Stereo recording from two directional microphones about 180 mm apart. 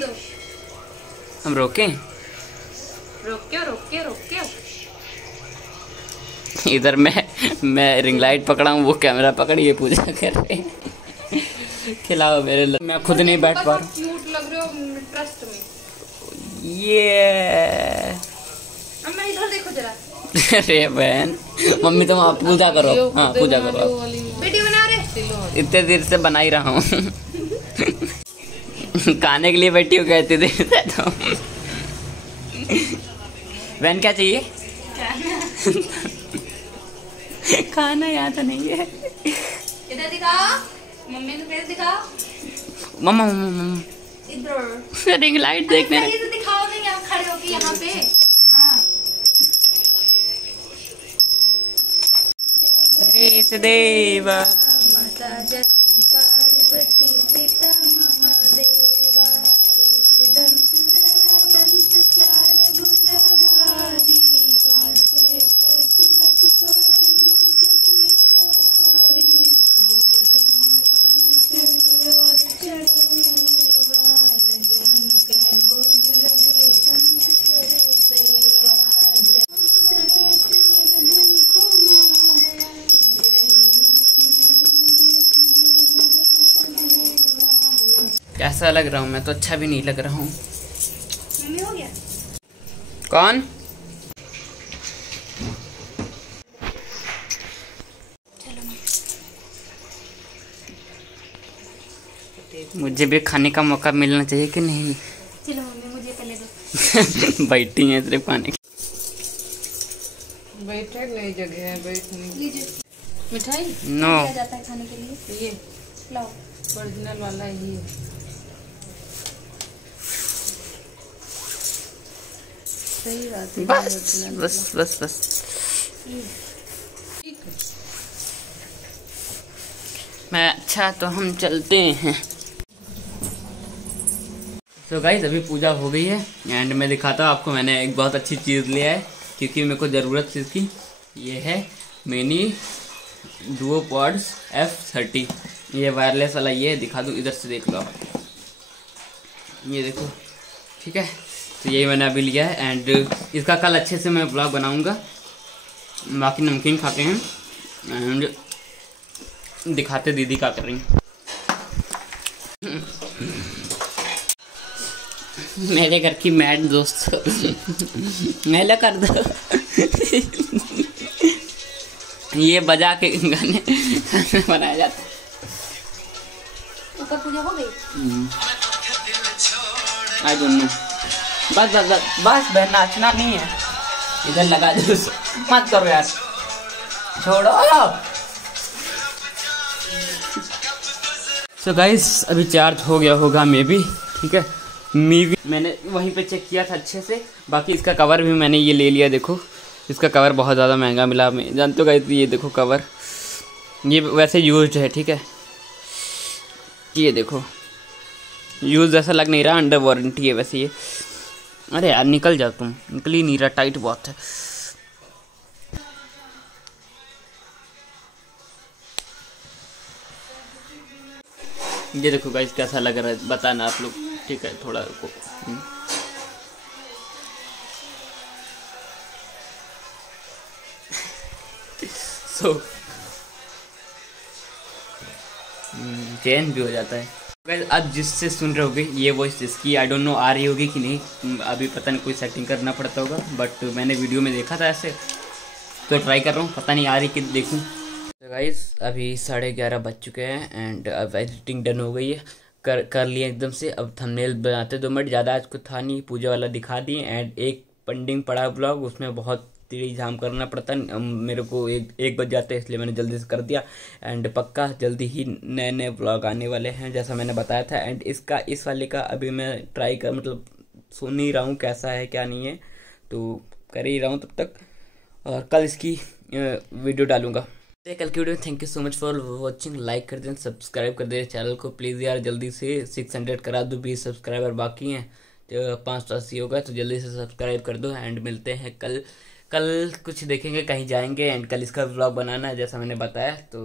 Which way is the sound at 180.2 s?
20° right (ahead or behind).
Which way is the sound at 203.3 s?
Centre (ahead or behind).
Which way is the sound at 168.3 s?
40° right (ahead or behind).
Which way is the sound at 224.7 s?
20° left (ahead or behind).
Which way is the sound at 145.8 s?
10° left (ahead or behind).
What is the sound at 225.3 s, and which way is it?
Music, centre (ahead or behind).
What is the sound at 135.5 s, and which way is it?
Speech, 15° left (ahead or behind).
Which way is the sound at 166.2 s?
55° right (ahead or behind).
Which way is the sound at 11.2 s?
35° left (ahead or behind).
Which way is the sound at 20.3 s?
Centre (ahead or behind).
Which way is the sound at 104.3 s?
15° right (ahead or behind).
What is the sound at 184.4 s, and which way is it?
Speech, 35° right (ahead or behind).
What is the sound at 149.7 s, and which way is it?
Speech, centre (ahead or behind).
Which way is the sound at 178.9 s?
15° right (ahead or behind).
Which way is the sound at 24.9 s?
Centre (ahead or behind).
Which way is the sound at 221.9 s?
20° left (ahead or behind).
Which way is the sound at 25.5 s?
15° left (ahead or behind).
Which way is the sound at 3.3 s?
5° right (ahead or behind).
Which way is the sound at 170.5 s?
35° right (ahead or behind).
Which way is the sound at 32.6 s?
15° left (ahead or behind).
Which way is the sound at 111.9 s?
Centre (ahead or behind).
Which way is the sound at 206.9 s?
10° left (ahead or behind).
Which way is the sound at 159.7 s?
Centre (ahead or behind).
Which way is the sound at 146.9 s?
Centre (ahead or behind).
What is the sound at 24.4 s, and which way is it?
Music, 15° right (ahead or behind).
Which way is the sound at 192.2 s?
15° right (ahead or behind).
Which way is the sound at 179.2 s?
Centre (ahead or behind).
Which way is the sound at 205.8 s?
Centre (ahead or behind).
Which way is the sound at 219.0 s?
25° left (ahead or behind).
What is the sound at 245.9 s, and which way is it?
Speech, 10° left (ahead or behind).